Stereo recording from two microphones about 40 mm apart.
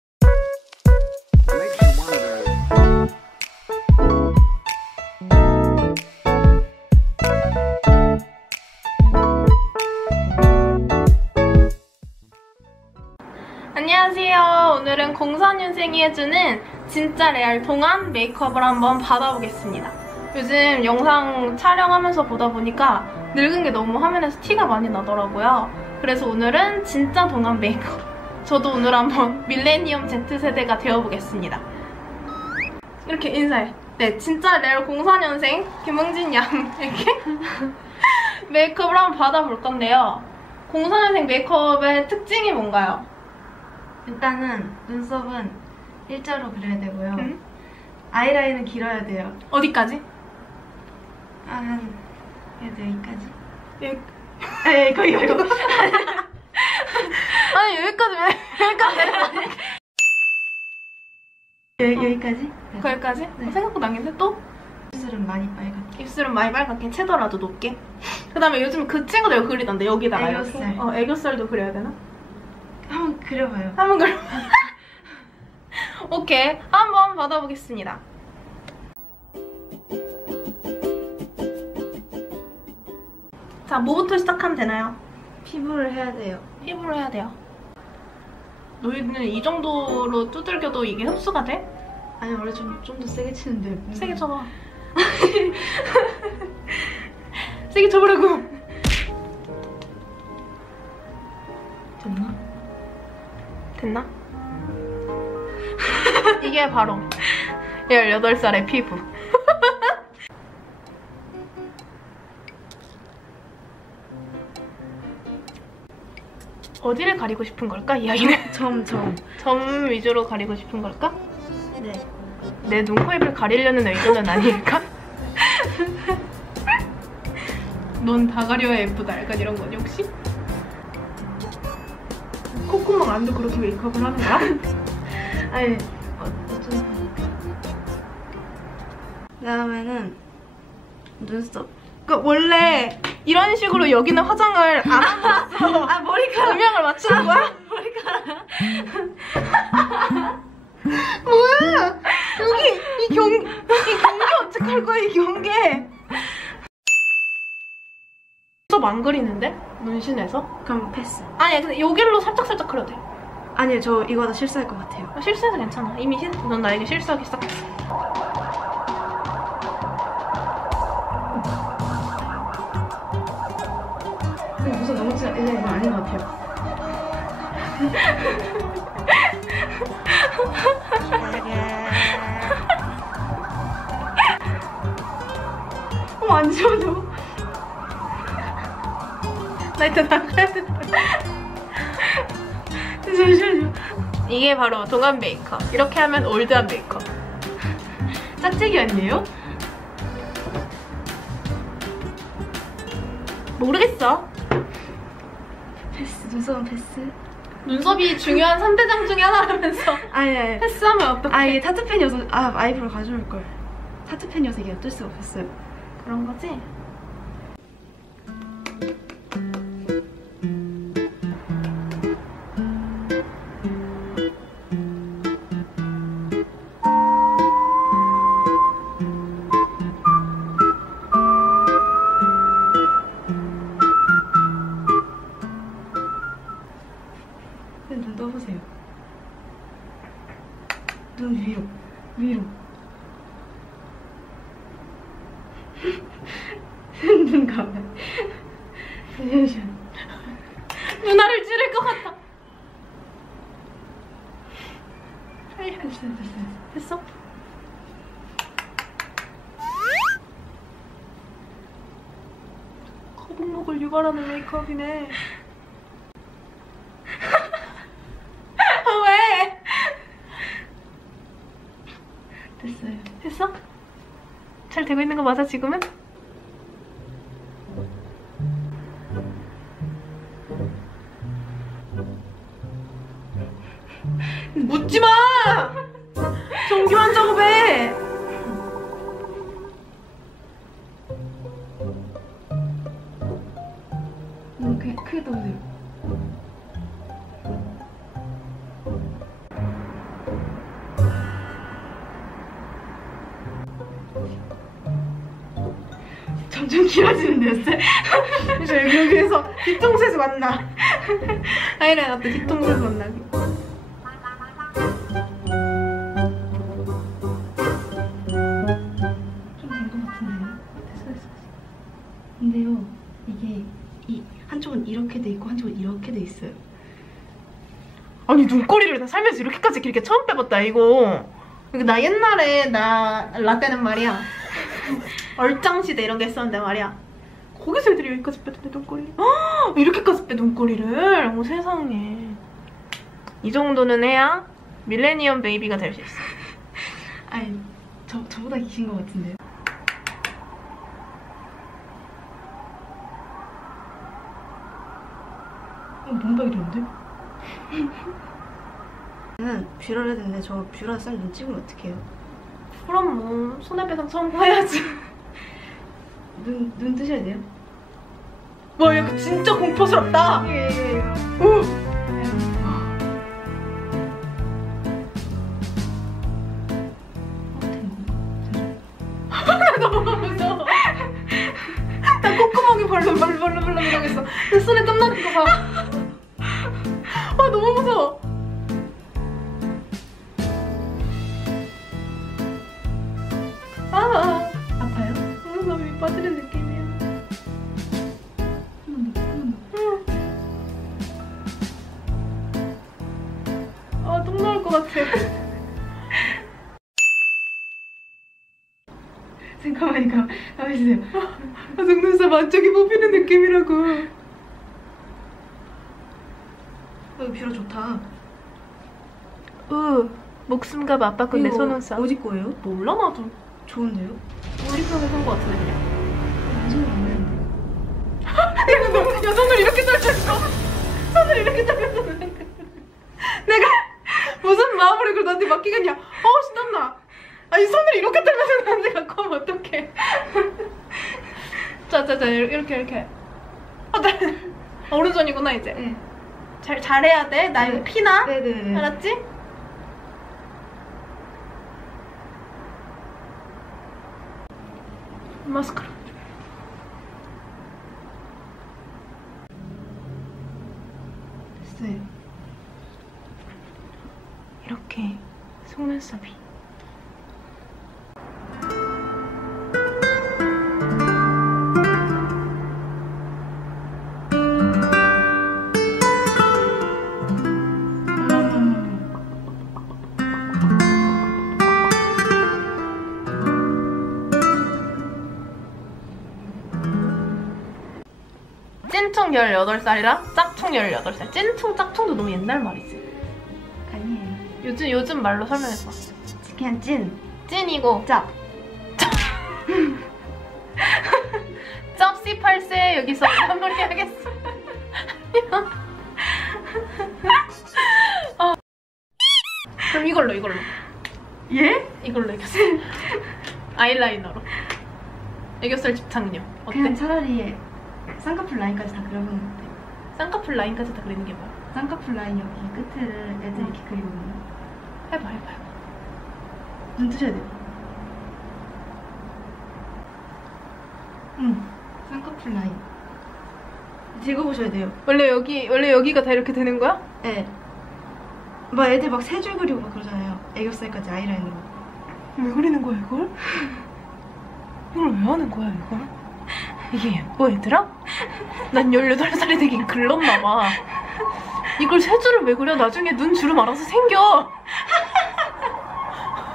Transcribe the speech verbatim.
안녕하세요. 오늘은 공사년생이 해주는 진짜 레알 동안 메이크업을 한번 받아보겠습니다. 요즘 영상 촬영하면서 보다 보니까 늙은 게 너무 화면에서 티가 많이 나더라고요. 그래서 오늘은 진짜 동안 메이크업. 저도 오늘 한번 밀레니엄 Z세대가 되어보겠습니다. 이렇게 인사해. 네, 진짜 레알 공사년생 김흥진 양 이렇게 메이크업을 한번 받아볼 건데요. 공사년생 메이크업의 특징이 뭔가요? 일단은 눈썹은 일자로 그려야 되고요. 음? 아이라인은 길어야 돼요. 어디까지? 아, 한 여기까지. 여기... 에이, 거기 말고. 아니, 여기까지 왜? 여기까지. 여기, 어. 여기까지? 네. 거기까지? 네. 생각보다 안 괜찮아? 또? 입술은 많이 빨갛게. 입술은 많이 빨갛게, 채더라도 높게. 그 다음에 요즘 그 친구들 그리던데, 여기다가. 애교살. 이렇게. 어, 애교살도 그려야 되나? 한번 그려봐요. 한번 그려봐요. 오케이, 한번 받아보겠습니다. 자, 뭐부터 시작하면 되나요? 피부를 해야 돼요. 피부를 해야 돼요. 너희는 이 정도로 두들겨도 이게 흡수가 돼? 아니, 원래 좀 좀 더 세게 치는데. 음. 세게 쳐봐. 세게 쳐보라고. 됐나? 됐나? 이게 바로 열여덟 살의 피부. 어디를 가리고 싶은 걸까, 이야기는? 점, 점. 점 위주로 가리고 싶은 걸까? 네. 내 눈, 코, 입을 가리려는 의도는 아닐까? 넌 다 가려야 예쁘다, 약간 이런 건 혹시? 콧구멍 안도 그렇게 메이크업을 하는 거야? 아니, 어, 어쩌면. 그 다음에는 눈썹. 그러니까 원래 이런 식으로 여기는 화장을 안 하면서 아, 머리카락 음영을 맞추는 거야? 아, 머리카락. 뭐야? 여기 이 경, 이 경계 어떡할 거야, 이 경계. 눈썹 안 그리는데? 문신해서? 그럼 패스. 아니, 근데 여기로 살짝살짝 그려도 돼. 아니요, 저 이거 다 실수할 것 같아요. 아, 실수해도 괜찮아. 이미 실, 넌 나에게 실수하기 시작했어. 근데 무슨 너무 진짜 이제 이거 아닌 것 같아요. 어, 안 지워져. 나 이따 나가야 된다. 잠시만요. 이게 바로 동안 메이크업. 이렇게 하면 올드한 메이크업. 짝짝이 아니에요? 모르겠어. 패스. 눈썹은 패스. 눈썹이 중요한 삼 대장 중에 하나라면서. 아니, 아니. 패스하면 어떡해. 아, 이게 타투펜이어서. 아, 아이브로 가져올걸. 타투펜이어서 이게 어쩔 수가 없었어요. 그런 거지? 눈 떠보세요. 눈 위로, 위로. 눈 가만. 누나를 찌를 것 같아. 됐어, 됐어, 됐어. 거북목을 유발하는 메이크업이네. 왜? 됐어요. 됐어? 잘 되고 있는 거 맞아, 지금은? 웃지마! 정교한 작업해! 너무 크게, 크게 떠보세요. 점점 길어지는데요, 쌤? 그래서 여기에서 뒤통수에서 만나. 아이라인 어때? 뒤통수에서 만나기. 좀 된 것 같은데요? 됐어, 됐어. 근데요, 이게 이 한쪽은 이렇게 돼 있고 한쪽은 이렇게 돼 있어요. 아니 눈꼬리를 나 살면서 이렇게까지 길게 처음 빼봤다 이거. 나 옛날에 나 라떼는 말이야 얼짱시대 이런 게 있었는데 말이야 거기서 애들이 여기까지 빼던데 눈꼬리를. 아, 이렇게까지 빼 눈꼬리를. 어머 세상에. 이 정도는 해야 밀레니엄 베이비가 될 수 있어. 아니 저, 저보다 기신 것 같은데요. 어, 너무 딱이던데? 저는 뷰러를 해야 되는데 저 뷰러 쌤 눈 찍으면 어떡해요? 그럼 뭐 손해배상 청구해야지. 눈, 눈 뜨셔야 돼요? 와 이거 진짜 공포스럽다. 예, 예, 예. 오. 나 너무 무서워. 나 콧구멍이 벌렁벌렁벌렁 이러겠어. 내 손에 땀 나는 거 봐. 아 너무 무서워. 아 아파요? 어, 나 위 빠지는 느낌이야. 한번 더, 한번 더. 아 똥 나올 것 같아. 잠깐만요, 가만히 있으세요. 아, 속눈썹 안쪽이 뽑히는 느낌이라고. 어, 뷰러 좋다. 으, 목숨과 맞바꾼 내 속눈썹. 어디 거예요? 몰라 나도. 좋은데요? 올리브영에 산 거 같은데 그냥. 완전 안 되는데. 야 손을 이렇게 떨쳤어. 손을 이렇게 떨쳤어. 내가 무슨 마음으로 이걸 너한테 맡기겠냐. 어우 신난다. 아니 손을 이렇게 떨면서 나한테 갖고 오면 어떡해. 자자자 이렇게 이렇게. 어, 나, 아, 오른손이구나 이제. 네. 잘 잘해야 돼. 나 이거 네. 피나. 네네네. 알았지? 마스크로. 됐어요. 이렇게 속눈썹이. 찐충 열여덟 살이라 짝충 열여덟 살. 찐충, 짝충도 너무 옛날 말이지. 아니에요. 요즘, 요즘 말로 설명해봐. 그냥 찐. 찐이고 짭. 짭씨 팔 세 여기서 마무리 하겠어. 어. 그럼 이걸로, 이걸로. 예? 이걸로 애교살. 아이라이너로. 애교살 집착력. 어때? 그냥 차라리 쌍꺼풀 라인까지 다 그려보는 것 같아요. 쌍꺼풀 라인까지 다 그리는 게 뭐야? 쌍꺼풀 라인 여기 끝을 애들 이렇게 그리거든요. 해봐 해봐 해봐. 눈 뜨셔야 돼요. 응. 쌍꺼풀 라인 읽어보셔야 돼요. 원래 여기 원래 여기가 다 이렇게 되는 거야? 네. 막 애들 막 세 줄 그리고 막 그러잖아요. 애교살까지 아이라인으로. 왜 그리는 거야 이걸? 이걸 왜 하는 거야 이걸? 이게 예뻐 얘들아? 난 열여덟 살이 되긴 글렀나봐. 이걸 세 줄을 왜 그려? 나중에 눈 주름 알아서 생겨.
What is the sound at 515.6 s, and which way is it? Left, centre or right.
A woman's voice, centre.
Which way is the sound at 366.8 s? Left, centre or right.
Centre.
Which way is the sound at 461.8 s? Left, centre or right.
Centre.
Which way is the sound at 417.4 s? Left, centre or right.
Centre.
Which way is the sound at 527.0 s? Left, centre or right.
Centre.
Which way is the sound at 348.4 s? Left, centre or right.
Centre.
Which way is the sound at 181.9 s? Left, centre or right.
Centre.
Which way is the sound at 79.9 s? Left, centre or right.
Centre.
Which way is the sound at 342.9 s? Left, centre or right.
Centre.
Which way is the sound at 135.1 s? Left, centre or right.
Centre.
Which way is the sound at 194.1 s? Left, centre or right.
Centre.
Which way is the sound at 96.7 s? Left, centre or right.
Centre.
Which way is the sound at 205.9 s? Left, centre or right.
Right.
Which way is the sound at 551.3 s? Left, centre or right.
Centre.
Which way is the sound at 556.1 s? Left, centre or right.
Centre.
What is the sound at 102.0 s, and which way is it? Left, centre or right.
Music, centre.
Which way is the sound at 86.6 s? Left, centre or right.
Centre.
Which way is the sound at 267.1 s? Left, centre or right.
Centre.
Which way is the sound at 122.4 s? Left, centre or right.
Centre.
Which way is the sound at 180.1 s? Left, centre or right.
Centre.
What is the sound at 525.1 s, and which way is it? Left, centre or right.
A woman's voice, centre.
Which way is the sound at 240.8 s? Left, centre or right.
Right.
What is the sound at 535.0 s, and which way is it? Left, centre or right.
A woman's voice, centre.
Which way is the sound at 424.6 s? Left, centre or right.
Centre.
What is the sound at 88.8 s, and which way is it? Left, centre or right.
A woman's voice, centre.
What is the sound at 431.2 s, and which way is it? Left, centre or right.
Music, centre.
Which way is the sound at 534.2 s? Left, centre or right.
Centre.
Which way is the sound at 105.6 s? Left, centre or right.
Centre.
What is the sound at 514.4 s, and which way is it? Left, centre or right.
Speech, right.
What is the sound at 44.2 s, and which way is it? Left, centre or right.
A woman's voice, centre.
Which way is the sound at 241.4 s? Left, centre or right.
Centre.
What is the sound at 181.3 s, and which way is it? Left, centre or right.
Music, centre.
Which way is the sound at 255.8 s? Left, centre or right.
Centre.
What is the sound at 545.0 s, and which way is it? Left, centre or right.
A woman's voice, centre.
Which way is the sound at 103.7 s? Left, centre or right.
Centre.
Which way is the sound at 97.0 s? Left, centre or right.
Centre.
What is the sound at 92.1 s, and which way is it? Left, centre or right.
Speech, centre.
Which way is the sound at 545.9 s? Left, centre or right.
Centre.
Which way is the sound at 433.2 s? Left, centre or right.
Centre.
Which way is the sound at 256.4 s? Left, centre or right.
Centre.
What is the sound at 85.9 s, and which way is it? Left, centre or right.
A woman's voice, right.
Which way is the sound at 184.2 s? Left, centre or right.
Right.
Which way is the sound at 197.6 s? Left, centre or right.
Centre.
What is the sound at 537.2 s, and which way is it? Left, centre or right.
A woman's voice, right.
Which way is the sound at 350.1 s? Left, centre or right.
Centre.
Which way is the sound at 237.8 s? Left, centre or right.
Centre.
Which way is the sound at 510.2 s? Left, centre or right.
Centre.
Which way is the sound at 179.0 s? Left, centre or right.
Centre.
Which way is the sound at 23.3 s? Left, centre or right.
Centre.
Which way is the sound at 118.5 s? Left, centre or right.
Right.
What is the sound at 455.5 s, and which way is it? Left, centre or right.
A woman's voice, centre.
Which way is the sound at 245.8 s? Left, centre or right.
Centre.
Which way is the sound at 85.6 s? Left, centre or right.
Centre.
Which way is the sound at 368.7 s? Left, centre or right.
Centre.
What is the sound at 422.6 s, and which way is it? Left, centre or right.
Speech, centre.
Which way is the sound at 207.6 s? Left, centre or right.
Centre.